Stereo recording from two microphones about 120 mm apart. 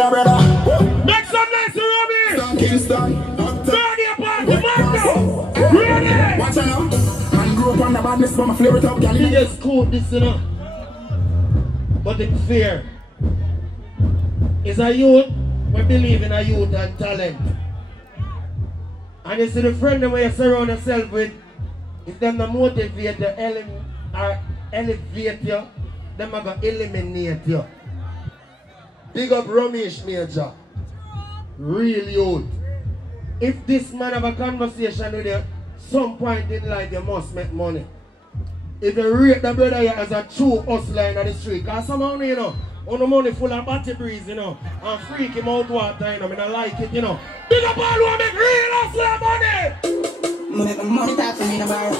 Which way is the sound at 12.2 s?
5° left (ahead or behind).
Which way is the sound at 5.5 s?
10° left (ahead or behind).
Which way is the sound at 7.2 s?
45° left (ahead or behind).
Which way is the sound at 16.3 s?
5° left (ahead or behind).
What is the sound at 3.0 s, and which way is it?
Music, 10° left (ahead or behind).